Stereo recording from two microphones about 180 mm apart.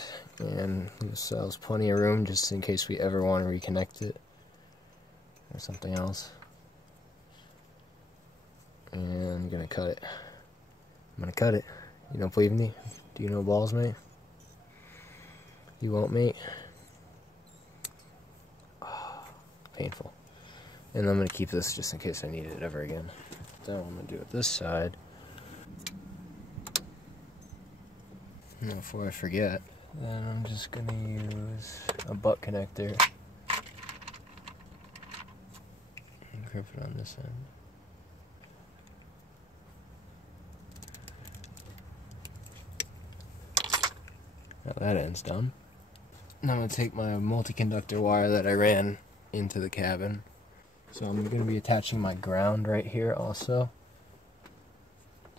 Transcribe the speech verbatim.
and this has plenty of room just in case we ever want to reconnect it or something else. And I'm gonna cut it. I'm gonna cut it. You don't believe me? Do you know balls, mate? You won't, mate? Oh, painful. And I'm gonna keep this just in case I need it ever again. So I'm gonna do it this side. And before I forget, then I'm just gonna use a butt connector and grip it on this end. Now that end's done. Now I'm going to take my multi-conductor wire that I ran into the cabin. So I'm going to be attaching my ground right here also.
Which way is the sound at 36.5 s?
45° left (ahead or behind).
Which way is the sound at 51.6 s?
30° left (ahead or behind).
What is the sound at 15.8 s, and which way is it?
Speech, 20° left (ahead or behind).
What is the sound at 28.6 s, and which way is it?
Speech, 50° left (ahead or behind).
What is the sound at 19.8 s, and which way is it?
Speech, 20° left (ahead or behind).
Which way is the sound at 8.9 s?
25° left (ahead or behind).